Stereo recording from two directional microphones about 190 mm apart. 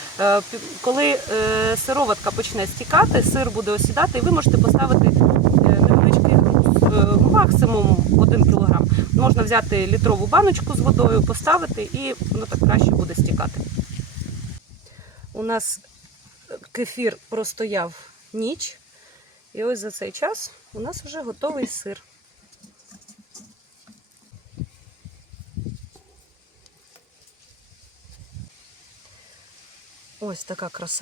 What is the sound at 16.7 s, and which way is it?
Speech, 15° right (ahead or behind).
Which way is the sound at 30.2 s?
25° right (ahead or behind).